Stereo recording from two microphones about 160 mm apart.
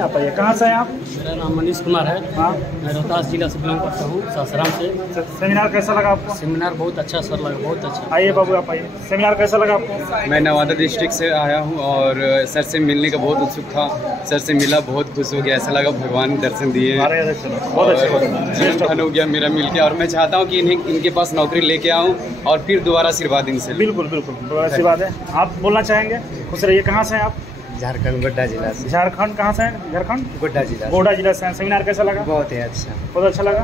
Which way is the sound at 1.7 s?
15° right (ahead or behind).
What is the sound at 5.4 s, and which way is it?
Speech, 20° right (ahead or behind).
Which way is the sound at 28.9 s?
20° right (ahead or behind).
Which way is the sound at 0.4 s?
20° right (ahead or behind).